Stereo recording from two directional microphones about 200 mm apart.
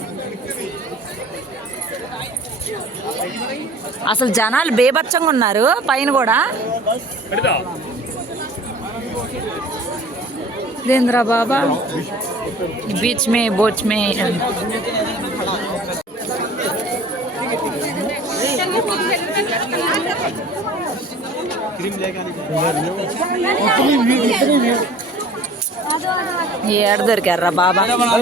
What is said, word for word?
అసలు జనాలు బేభత్సంగా ఉన్నారు పైన కూడా. దేంద్రా బాబా బీచ్ మే బోచ్ మే ఏడ దొరికారా బాబా.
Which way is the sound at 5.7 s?
Centre (ahead or behind).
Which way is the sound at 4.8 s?
10° right (ahead or behind).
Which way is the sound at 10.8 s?
10° left (ahead or behind).